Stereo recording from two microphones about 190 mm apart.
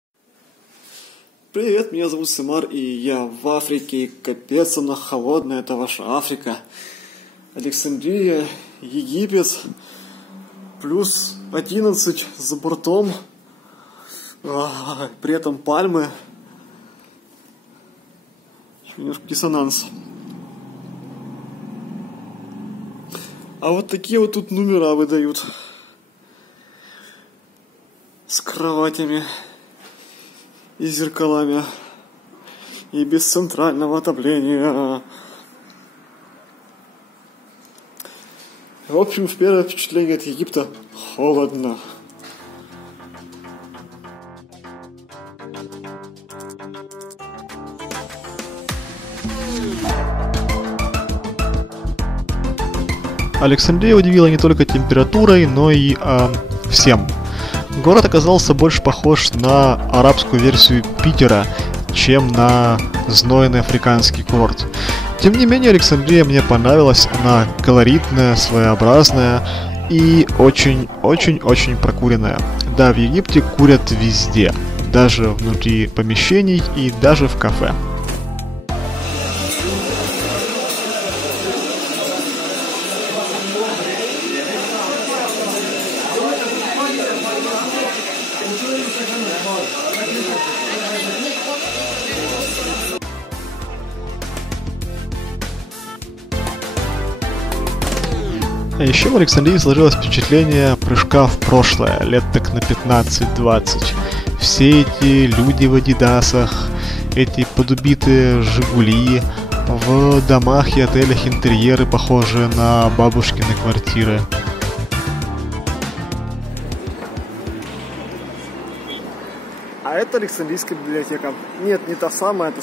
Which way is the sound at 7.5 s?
30° left (ahead or behind).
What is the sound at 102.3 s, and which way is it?
Speech, centre (ahead or behind).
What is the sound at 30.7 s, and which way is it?
Speech, 20° left (ahead or behind).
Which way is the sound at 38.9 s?
30° left (ahead or behind).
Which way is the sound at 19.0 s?
25° left (ahead or behind).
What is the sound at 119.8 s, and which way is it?
Speech, 5° left (ahead or behind).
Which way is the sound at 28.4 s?
15° left (ahead or behind).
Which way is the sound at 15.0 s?
15° left (ahead or behind).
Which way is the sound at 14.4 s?
15° left (ahead or behind).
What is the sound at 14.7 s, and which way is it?
A man's voice, 30° left (ahead or behind).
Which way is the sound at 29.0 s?
25° left (ahead or behind).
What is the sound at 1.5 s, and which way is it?
A man's voice, 30° left (ahead or behind).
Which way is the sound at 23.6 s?
35° left (ahead or behind).